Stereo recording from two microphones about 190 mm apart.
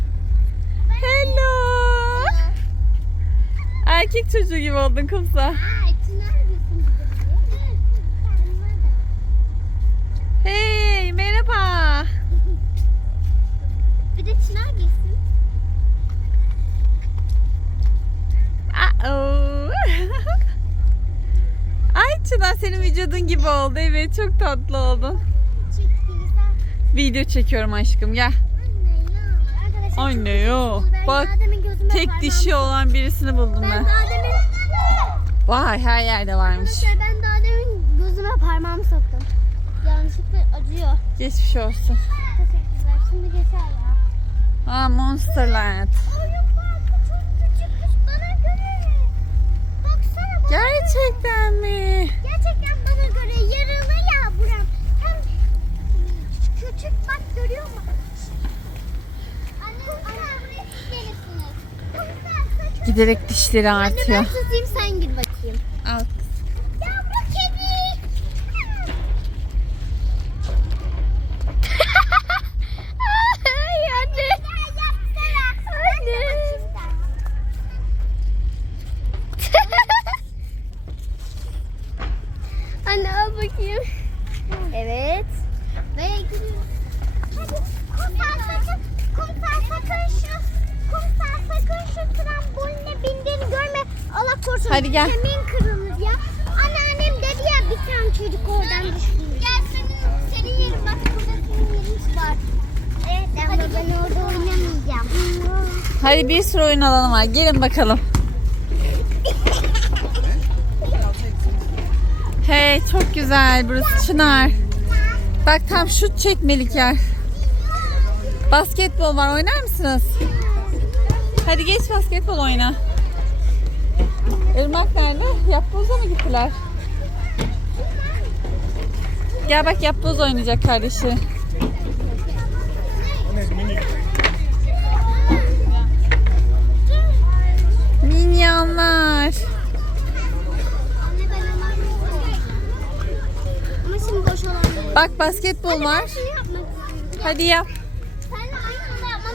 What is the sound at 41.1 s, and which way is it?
A woman's voice, 15° left (ahead or behind).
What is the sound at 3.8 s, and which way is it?
Speech, 5° left (ahead or behind).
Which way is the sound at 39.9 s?
25° right (ahead or behind).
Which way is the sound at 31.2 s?
50° right (ahead or behind).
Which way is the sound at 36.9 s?
45° right (ahead or behind).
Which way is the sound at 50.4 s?
20° left (ahead or behind).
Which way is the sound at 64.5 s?
40° right (ahead or behind).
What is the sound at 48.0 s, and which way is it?
Vehicle, 60° left (ahead or behind).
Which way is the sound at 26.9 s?
10° left (ahead or behind).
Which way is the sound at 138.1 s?
15° left (ahead or behind).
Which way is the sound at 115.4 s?
15° left (ahead or behind).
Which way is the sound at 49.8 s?
50° left (ahead or behind).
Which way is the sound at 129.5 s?
10° left (ahead or behind).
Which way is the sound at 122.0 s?
25° left (ahead or behind).